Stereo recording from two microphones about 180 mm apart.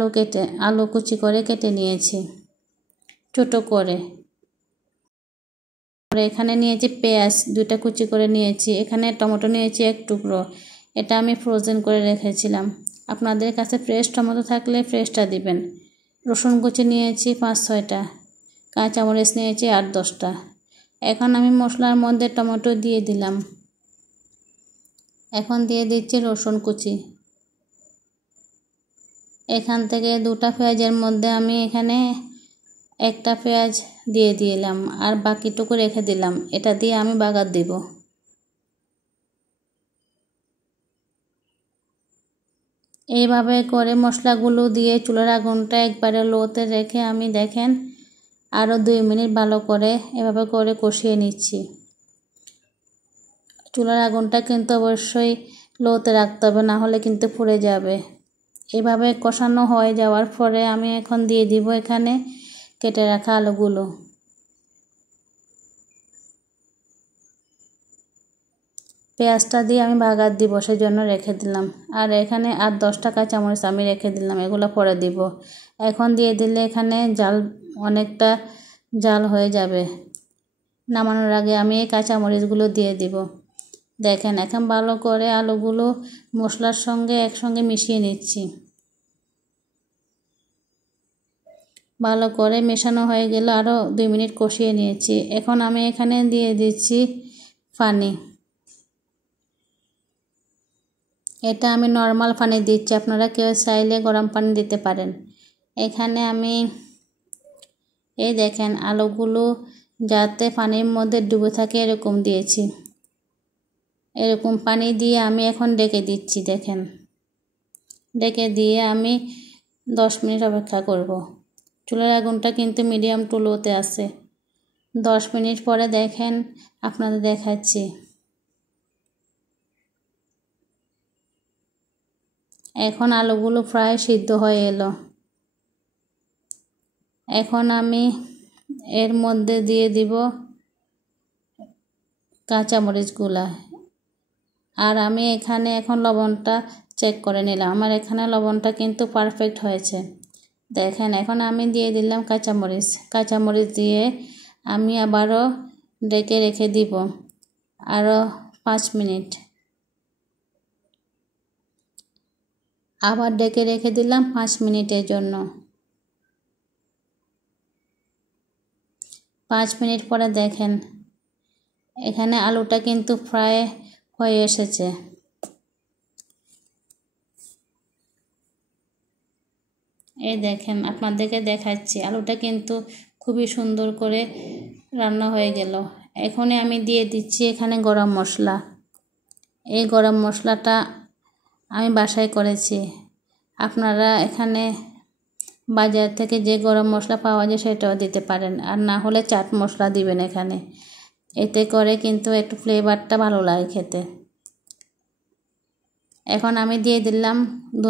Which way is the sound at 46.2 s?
20° right (ahead or behind).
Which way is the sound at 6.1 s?
25° right (ahead or behind).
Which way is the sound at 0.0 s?
20° right (ahead or behind).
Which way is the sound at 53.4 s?
25° right (ahead or behind).